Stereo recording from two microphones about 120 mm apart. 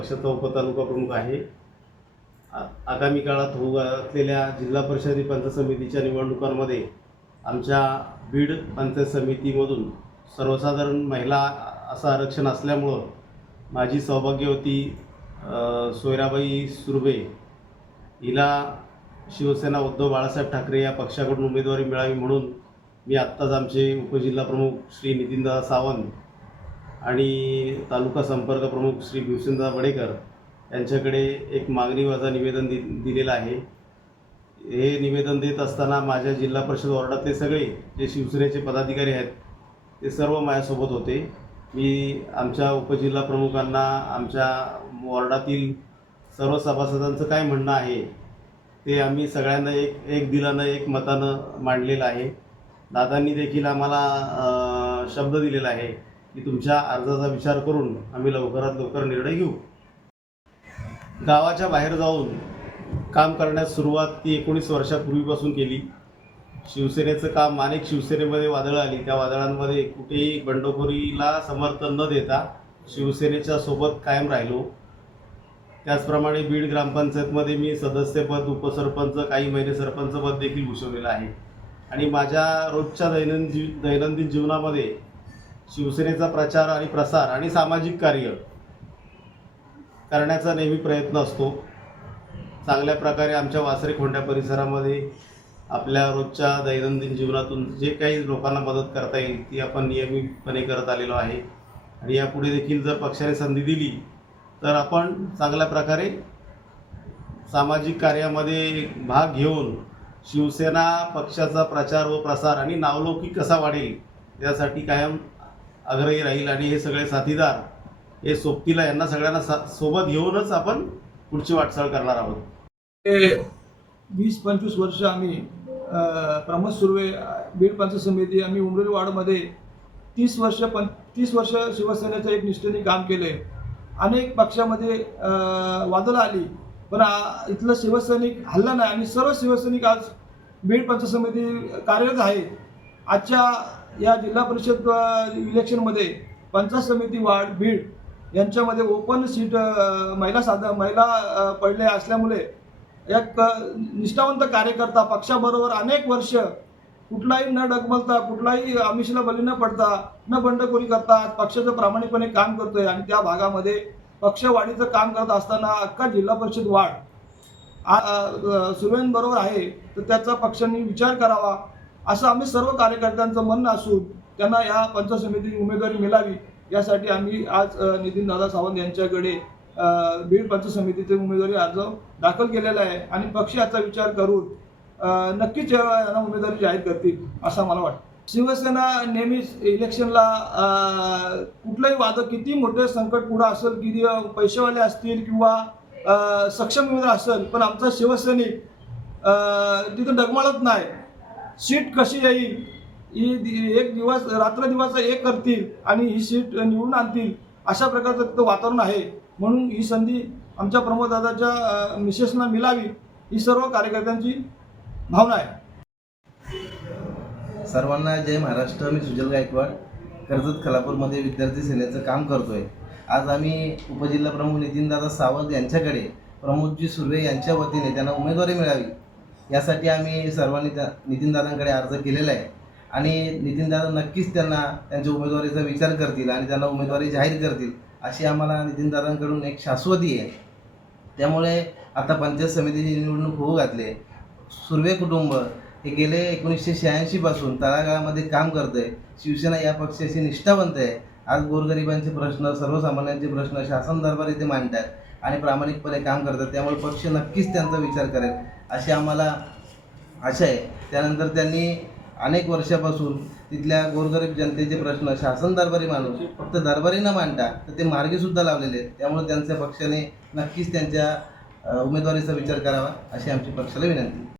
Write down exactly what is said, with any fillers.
तौफा तालुका प्रमुख आहे। आगामी काळात होऊ घातलेल्या जिल्हा परिषद पंचायत समितीच्या निवडणुकांमध्ये आमच्या बीड पंचायत समितीमधून सर्वसाधारण महिला असं आरक्षण असल्यामुळं माझी सौभाग्यवती सोयराबाई सुर्वे हिला शिवसेना उद्धव बाळासाहेब ठाकरे या पक्षाकडून उमेदवारी मिळावी म्हणून मी आत्ताच आमचे उपजिल्हा प्रमुख श्री नितीनदादा सावंत आणि तालुका संपर्क प्रमुख श्री भीमसेनदादा वडेकर यांच्याकडे एक मागणी वजा निवेदन दि दिलेलं आहे। हे निवेदन देत असताना माझ्या जिल्हा परिषद वॉर्डातले सगळे जे शिवसेनेचे पदाधिकारी आहेत ते सर्व माझ्यासोबत होते। मी आमच्या उपजिल्हा प्रमुखांना आमच्या वॉर्डातील सर्व सभासदांचं काय म्हणणं आहे ते आम्ही सगळ्यांना एक एक दिलानं एक मतानं मांडलेलं आहे। दादांनी देखील आम्हाला शब्द दिलेला आहे की तुमच्या अर्जाचा विचार करून आम्ही लवकरात लवकर निर्णय घेऊ। गावाच्या बाहेर जाऊन काम करण्यास सुरुवात ती एकोणीस वर्षापूर्वीपासून केली। शिवसेनेचं काम अनेक शिवसेनेमध्ये वादळं आली, त्या वादळांमध्ये कुठेही बंडखोरीला समर्थन न देता शिवसेनेच्या सोबत कायम राहिलो। त्याचप्रमाणे बीड ग्रामपंचायतमध्ये मी सदस्यपद, उपसरपंच, काही महिने सरपंचपद देखील भूषवलेलं आहे आणि माझ्या रोजच्या दैनंदिन दैनंदिन जीवनामध्ये शिवसेनेचा प्रचार आणि प्रसार आणि सामाजिक कार्य करण्याचा नेहमी प्रयत्न असतो। चांगल्या प्रकारे आमच्या वासरे खोंड्या परिसरामध्ये आपल्या रोजच्या दैनंदिन जीवनातून जे काही लोकांना मदत करता येईल ती आपण नियमितपणे करत आलेलो आहे आणि यापुढे देखील जर पक्षाने संधी दिली तर आपण चांगल्या प्रकारे सामाजिक कार्यामध्ये भाग घेऊन शिवसेना पक्षाचा प्रचार व प्रसार आणि नावलौकिक कसा वाढेल यासाठी कायम आग्रही राहील आणि हे सगळे साथीदार हे सोबतीला यांना सगळ्यांना सोबत घेऊनच आपण पुढची वाटचाल करणार आहोत। वीस पंचवीस वर्ष आम्ही प्रमोद सुर्वे बीड पंचायत समिती आम्ही उमरेली वार्डमध्ये तीस वर्ष पण तीस वर्ष शिवसेनेचं एक निष्ठेने काम केले। अनेक पक्षामध्ये वादळं आली पण इथलं शिवसैनिक हल्ला नाही आणि सर्व शिवसैनिक आज बीड पंचायत समिती कार्यरत आहे। आजच्या या जिल्हा परिषद इलेक्शनमध्ये पंचायत समिती वार्ड बीड यांच्यामध्ये ओपन सीट महिला साधा महिला पडले असल्यामुळे एक निष्ठावंत कार्यकर्ता पक्षाबरोबर अनेक वर्ष कुठलाही न डगमलता कुठलाही आमिषला बली न पडता न बंडखोरी करता पक्षाचं प्रामाणिकपणे काम करतोय आणि त्या भागामध्ये पक्षवाढीचं काम करत असताना अख्खा जिल्हा परिषद वार्ड सुर्वेंबरोबर आहे तर त्याचा पक्षांनी विचार करावा असं आम्ही सर्व कार्यकर्त्यांचं म्हणणं असून त्यांना या पंचायत समिती उमेदवारी मिळावी यासाठी आम्ही आज नितीनदादा सावंत यांच्याकडे बीड पंचायत समितीचे उमेदवारी अर्ज दाखल केलेला आहे आणि पक्ष याचा विचार करून नक्कीच यांना उमेदवारी जाहीर करतील असं मला वाटतं। शिवसेना नेहमीच इलेक्शनला कुठलंही वाद किती मोठे संकट पुढं असेल किती पैसेवाले असतील किंवा सक्षम उमेदवार असेल पण आमचा शिवसैनिक तिथं डगमळत नाही। सीट कशी येईल ही एक दिवस रात्र दिवस एक करतील आणि ही सीट निवडून आणतील अशा प्रकारचं तिथं वातावरण आहे म्हणून ही संधी आमच्या प्रमोददादाच्या मिसेसना मिळावी ही सर्व कार्यकर्त्यांची भावना आहे। सर्वांना जय महाराष्ट्र। मी सुजल गायकवाड कर्जत खलापूरमध्ये विद्यार्थी सेनेचं काम करतोय। आज आम्ही उपजिल्हा प्रमुख नितीनदादा सावंत यांच्याकडे प्रमोदजी सुर्वे यांच्या वतीने त्यांना उमेदवारी मिळावी यासाठी आम्ही सर्वांनी त्या नितीनदादांकडे अर्ज केलेला आहे आणि नितीनदादा नक्कीच त्यांना त्यांच्या उमेदवारीचा विचार करतील आणि त्यांना उमेदवारी जाहीर करतील अशी आम्हाला नितीनदादांकडून एक शाश्वती आहे। त्यामुळे आता पंचायत समितीची निवडणूक होऊ घातली। सुर्वे कुटुंब हे गेले एकोणीसशे शहाऐंशीपासून तळागाळामध्ये काम करतं आहे। शिवसेना या पक्षाची निष्ठावंत आहे। आज गोरगरिबांचे प्रश्न, सर्वसामान्यांचे प्रश्न शासन दरबारी ते मांडतात आणि प्रामाणिकपणे काम करतात। त्यामुळे पक्ष नक्कीच त्यांचा विचार करेल अशी आम्हाला आशा आहे। त्यानंतर त्यांनी अनेक वर्षापासून तिथल्या गोरगरीब जनतेचे प्रश्न शासन दरबारी मानून फक्त दरबारी न मांडता तर ते मार्गीसुद्धा लावलेले आहेत। त्यामुळे त्यांच्या पक्षाने नक्कीच त्यांच्या उमेदवारीचा विचार करावा अशी आमची पक्षाला विनंती।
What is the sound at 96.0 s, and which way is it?
Speech, 5° right (ahead or behind).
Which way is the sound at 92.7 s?
5° right (ahead or behind).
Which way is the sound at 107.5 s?
5° right (ahead or behind).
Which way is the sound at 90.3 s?
5° right (ahead or behind).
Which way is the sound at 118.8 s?
5° right (ahead or behind).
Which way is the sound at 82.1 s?
5° right (ahead or behind).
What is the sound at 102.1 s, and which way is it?
Speech, 5° right (ahead or behind).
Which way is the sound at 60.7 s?
Centre (ahead or behind).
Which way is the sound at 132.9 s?
35° right (ahead or behind).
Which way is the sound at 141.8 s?
35° right (ahead or behind).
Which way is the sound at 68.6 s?
10° right (ahead or behind).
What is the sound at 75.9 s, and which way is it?
A man's voice, 10° right (ahead or behind).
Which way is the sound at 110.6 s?
5° right (ahead or behind).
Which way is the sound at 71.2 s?
10° right (ahead or behind).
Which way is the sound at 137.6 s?
35° right (ahead or behind).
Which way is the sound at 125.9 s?
35° right (ahead or behind).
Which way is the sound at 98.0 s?
5° right (ahead or behind).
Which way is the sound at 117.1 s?
5° right (ahead or behind).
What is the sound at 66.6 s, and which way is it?
A man's voice, 10° right (ahead or behind).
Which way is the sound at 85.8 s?
10° right (ahead or behind).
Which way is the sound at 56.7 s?
10° right (ahead or behind).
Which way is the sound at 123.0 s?
Centre (ahead or behind).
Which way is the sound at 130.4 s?
35° right (ahead or behind).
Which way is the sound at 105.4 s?
5° right (ahead or behind).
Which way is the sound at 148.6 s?
40° right (ahead or behind).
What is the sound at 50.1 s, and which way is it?
A man's voice, 15° right (ahead or behind).